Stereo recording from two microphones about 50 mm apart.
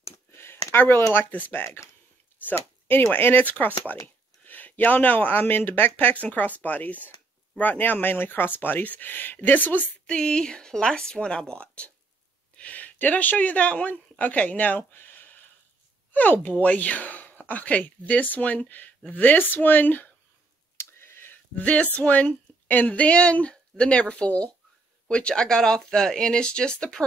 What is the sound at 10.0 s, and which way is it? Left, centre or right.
Speech, centre.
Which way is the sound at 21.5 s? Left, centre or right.
Left.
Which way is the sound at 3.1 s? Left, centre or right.
Left.